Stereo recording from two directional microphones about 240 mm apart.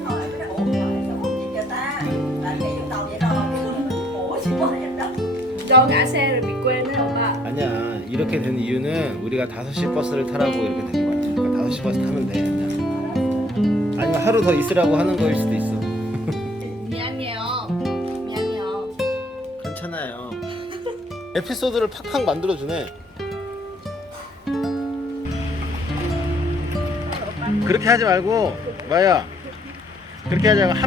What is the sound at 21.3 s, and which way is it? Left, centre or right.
Speech, centre.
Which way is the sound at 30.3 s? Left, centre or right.
Centre.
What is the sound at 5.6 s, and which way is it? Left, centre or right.
Music, right.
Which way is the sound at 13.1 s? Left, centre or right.
Centre.